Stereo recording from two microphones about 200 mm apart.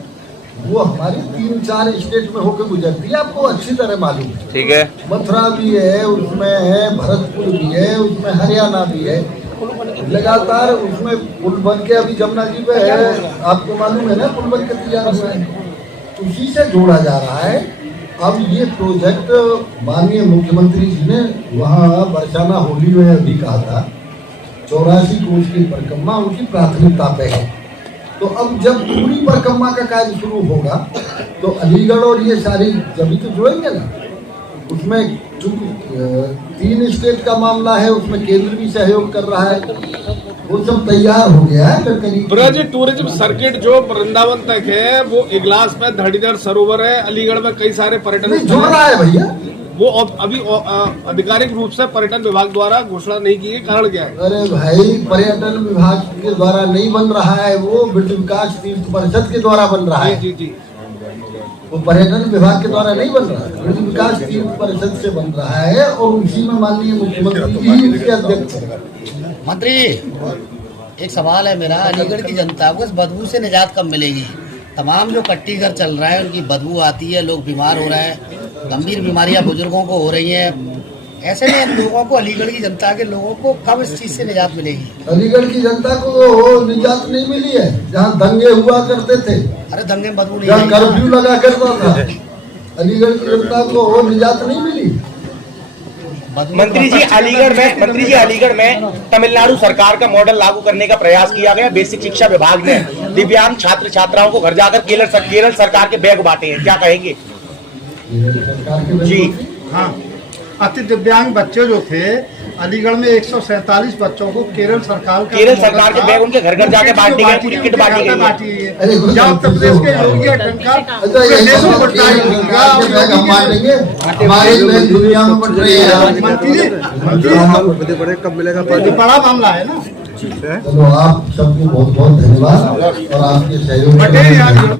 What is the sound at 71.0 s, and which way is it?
A man's voice, 45° left (ahead or behind).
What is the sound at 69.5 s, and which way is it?
A man's voice, 45° left (ahead or behind).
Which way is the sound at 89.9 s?
45° left (ahead or behind).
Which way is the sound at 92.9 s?
Centre (ahead or behind).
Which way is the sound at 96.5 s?
40° right (ahead or behind).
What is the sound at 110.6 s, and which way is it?
A man's voice, 60° right (ahead or behind).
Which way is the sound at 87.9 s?
Centre (ahead or behind).